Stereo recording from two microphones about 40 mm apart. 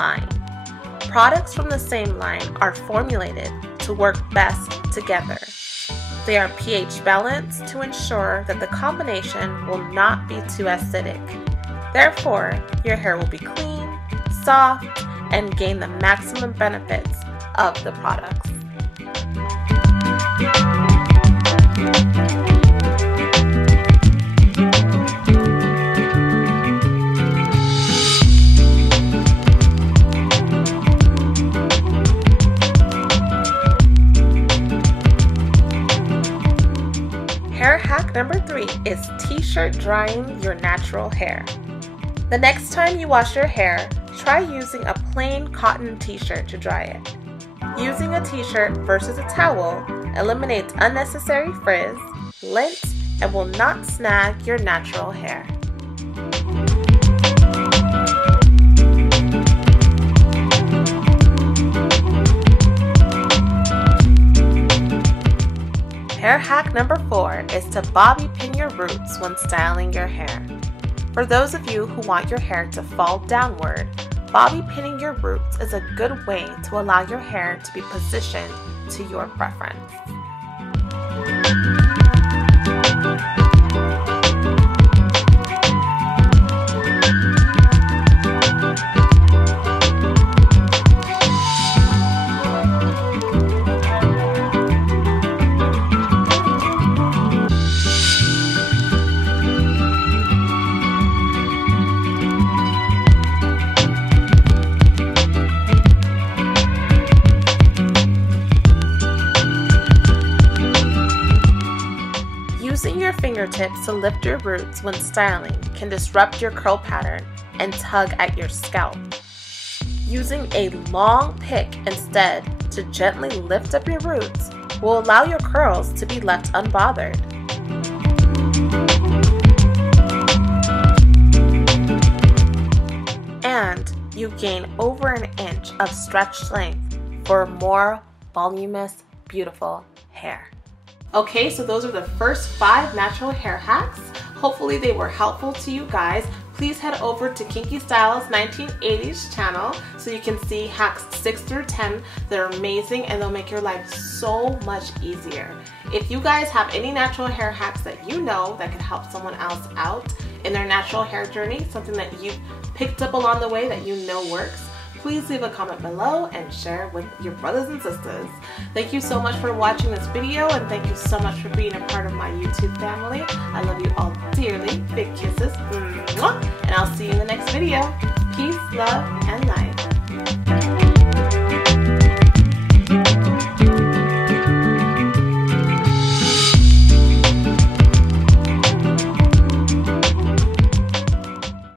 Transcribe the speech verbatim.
line. Products from the same line are formulated to work best together. They are pH balanced to ensure that the combination will not be too acidic. Therefore, your hair will be clean, soft, and gain the maximum benefits of the products. Hair hack number three is t-shirt drying your natural hair. The next time you wash your hair, try using a plain cotton t-shirt to dry it. Using a t-shirt versus a towel eliminates unnecessary frizz, lint, and will not snag your natural hair. Hair hack number four is to bobby pin your roots when styling your hair. For those of you who want your hair to fall downward, bobby pinning your roots is a good way to allow your hair to be positioned to your preference. Using your fingertips to lift your roots when styling can disrupt your curl pattern and tug at your scalp. Using a long pick instead to gently lift up your roots will allow your curls to be left unbothered. And you gain over an inch of stretched length for more voluminous, beautiful hair. Okay, so those are the first five natural hair hacks. Hopefully they were helpful to you guys. Please head over to Kinky Stylist nineteen eighties channel so you can see hacks six through ten. They're amazing and they'll make your life so much easier. If you guys have any natural hair hacks that you know that could help someone else out in their natural hair journey, something that you've picked up along the way that you know works, please leave a comment below and share with your brothers and sisters. Thank you so much for watching this video, and thank you so much for being a part of my YouTube family. I love you all dearly. Big kisses. Mwah. And I'll see you in the next video. Peace, love, and light.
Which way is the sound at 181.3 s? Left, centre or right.
Centre.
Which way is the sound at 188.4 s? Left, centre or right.
Centre.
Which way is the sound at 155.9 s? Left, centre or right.
Centre.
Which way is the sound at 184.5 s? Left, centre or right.
Right.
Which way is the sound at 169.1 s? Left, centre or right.
Centre.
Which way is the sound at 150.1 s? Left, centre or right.
Centre.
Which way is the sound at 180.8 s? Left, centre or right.
Centre.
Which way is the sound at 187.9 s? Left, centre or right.
Centre.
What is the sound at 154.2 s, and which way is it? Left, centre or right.
Speech, centre.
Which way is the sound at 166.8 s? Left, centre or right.
Centre.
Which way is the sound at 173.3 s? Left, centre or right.
Centre.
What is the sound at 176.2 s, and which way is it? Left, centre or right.
Speech, centre.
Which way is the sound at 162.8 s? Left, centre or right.
Centre.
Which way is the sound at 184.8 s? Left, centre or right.
Centre.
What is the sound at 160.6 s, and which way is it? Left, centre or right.
Speech, centre.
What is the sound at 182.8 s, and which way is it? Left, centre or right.
Music, centre.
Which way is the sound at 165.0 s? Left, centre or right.
Centre.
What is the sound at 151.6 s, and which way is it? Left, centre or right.
Speech, centre.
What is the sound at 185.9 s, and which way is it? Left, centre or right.
Music, centre.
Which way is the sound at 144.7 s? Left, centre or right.
Centre.